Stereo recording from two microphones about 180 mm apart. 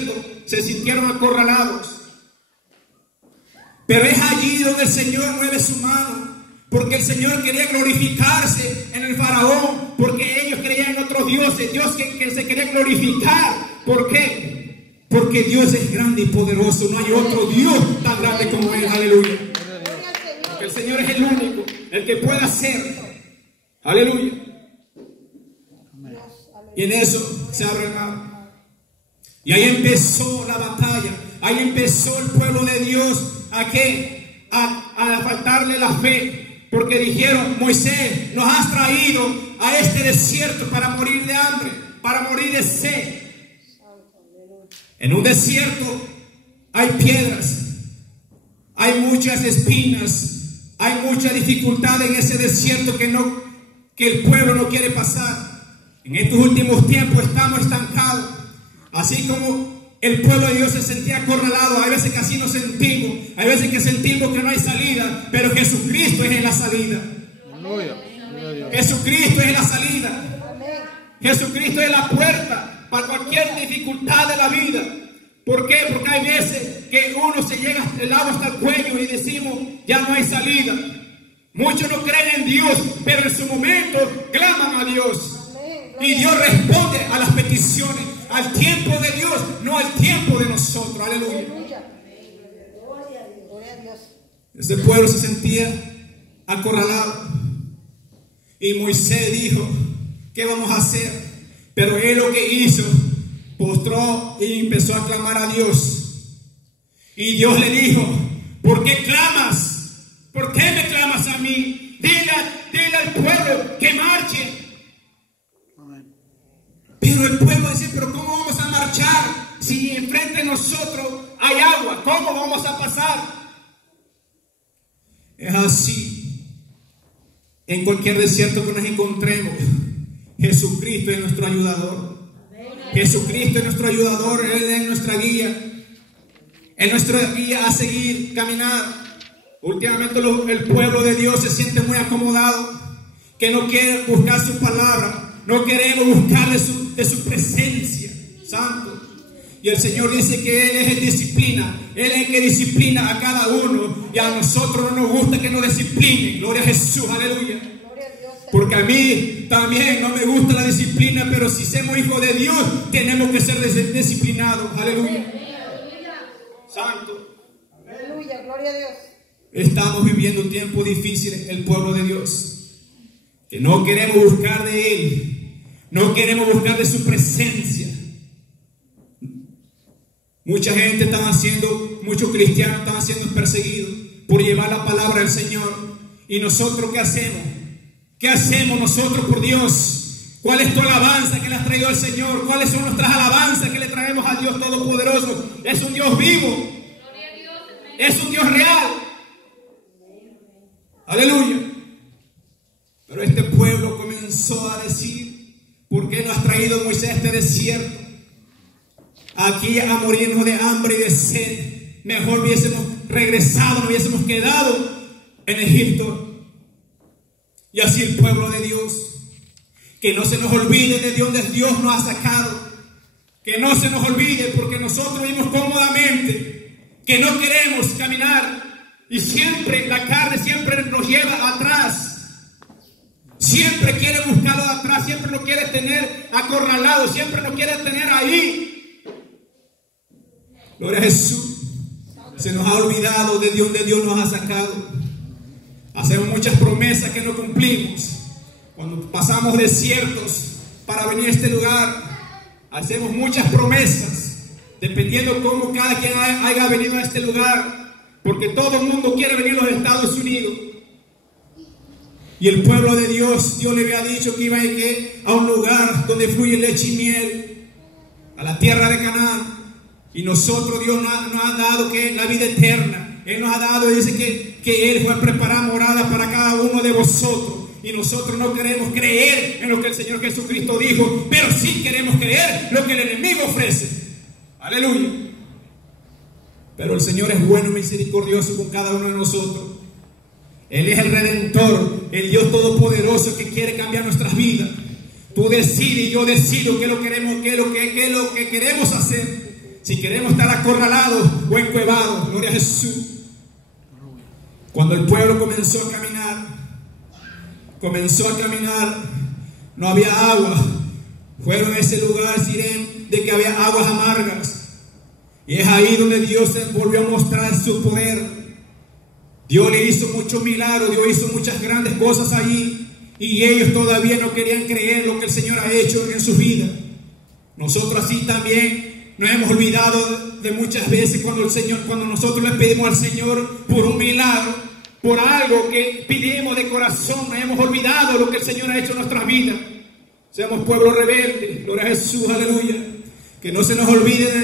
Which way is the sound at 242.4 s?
45° right (ahead or behind).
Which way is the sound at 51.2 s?
45° right (ahead or behind).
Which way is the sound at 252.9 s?
45° right (ahead or behind).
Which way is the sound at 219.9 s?
45° right (ahead or behind).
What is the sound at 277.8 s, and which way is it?
A man's voice, 45° right (ahead or behind).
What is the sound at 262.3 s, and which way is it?
A man's voice, 45° right (ahead or behind).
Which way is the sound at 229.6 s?
45° right (ahead or behind).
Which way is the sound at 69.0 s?
45° right (ahead or behind).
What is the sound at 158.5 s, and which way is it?
Speech, 45° right (ahead or behind).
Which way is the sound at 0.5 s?
45° right (ahead or behind).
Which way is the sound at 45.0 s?
45° right (ahead or behind).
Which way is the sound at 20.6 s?
45° right (ahead or behind).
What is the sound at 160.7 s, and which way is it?
Speech, 45° right (ahead or behind).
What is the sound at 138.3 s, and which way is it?
Speech, 45° right (ahead or behind).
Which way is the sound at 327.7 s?
45° right (ahead or behind).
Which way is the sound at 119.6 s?
45° right (ahead or behind).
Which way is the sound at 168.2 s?
25° right (ahead or behind).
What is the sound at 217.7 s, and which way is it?
A man's voice, 45° right (ahead or behind).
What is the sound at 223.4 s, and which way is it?
A man's voice, 45° right (ahead or behind).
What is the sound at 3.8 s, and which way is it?
A man's voice, 45° right (ahead or behind).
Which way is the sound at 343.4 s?
45° right (ahead or behind).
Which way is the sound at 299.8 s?
45° right (ahead or behind).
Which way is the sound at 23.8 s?
45° right (ahead or behind).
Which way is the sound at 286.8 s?
45° right (ahead or behind).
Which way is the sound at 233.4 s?
45° right (ahead or behind).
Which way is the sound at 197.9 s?
45° right (ahead or behind).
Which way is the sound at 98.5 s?
45° right (ahead or behind).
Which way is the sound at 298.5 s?
45° right (ahead or behind).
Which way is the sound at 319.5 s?
45° right (ahead or behind).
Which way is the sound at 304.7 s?
45° right (ahead or behind).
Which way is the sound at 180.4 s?
45° right (ahead or behind).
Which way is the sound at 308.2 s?
45° right (ahead or behind).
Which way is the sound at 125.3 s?
45° right (ahead or behind).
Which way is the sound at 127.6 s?
45° right (ahead or behind).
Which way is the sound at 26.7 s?
45° right (ahead or behind).